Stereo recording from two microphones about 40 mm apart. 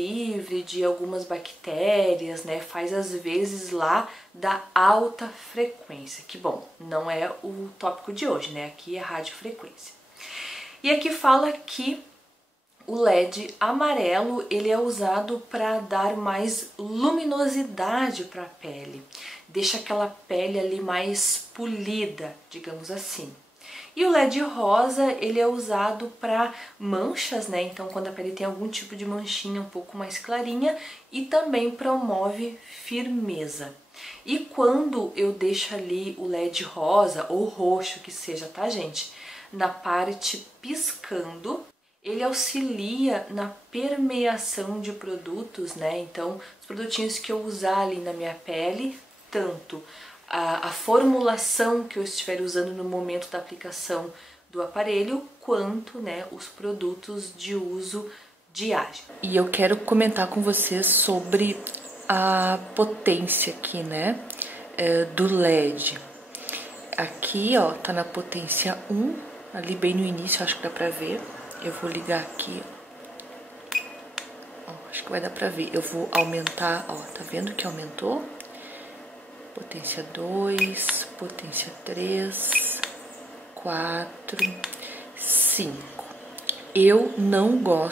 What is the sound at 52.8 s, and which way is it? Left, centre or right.
Speech, centre.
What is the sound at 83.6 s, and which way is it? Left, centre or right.
Speech, right.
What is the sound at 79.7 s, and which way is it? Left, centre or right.
Speech, right.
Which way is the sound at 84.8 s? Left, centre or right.
Right.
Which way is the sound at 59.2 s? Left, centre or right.
Right.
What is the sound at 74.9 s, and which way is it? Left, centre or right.
Speech, right.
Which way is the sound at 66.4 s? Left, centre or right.
Right.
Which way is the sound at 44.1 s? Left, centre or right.
Centre.